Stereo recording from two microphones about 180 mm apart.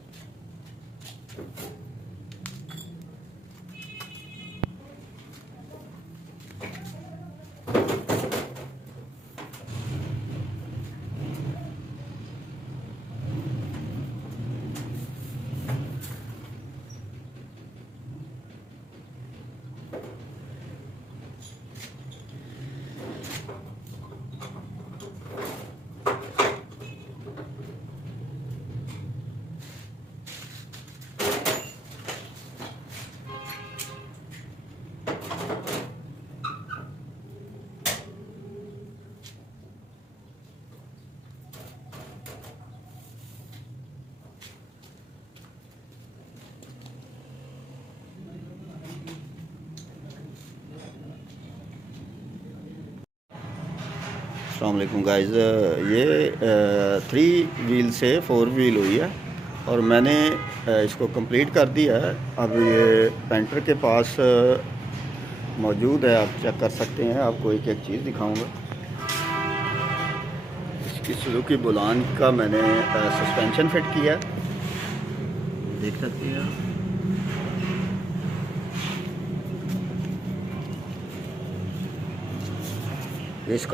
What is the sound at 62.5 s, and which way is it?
A man's voice, 15° left (ahead or behind).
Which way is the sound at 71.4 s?
Centre (ahead or behind).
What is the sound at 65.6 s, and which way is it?
Speech, 15° left (ahead or behind).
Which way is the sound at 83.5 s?
Centre (ahead or behind).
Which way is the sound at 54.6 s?
Centre (ahead or behind).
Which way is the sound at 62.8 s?
15° left (ahead or behind).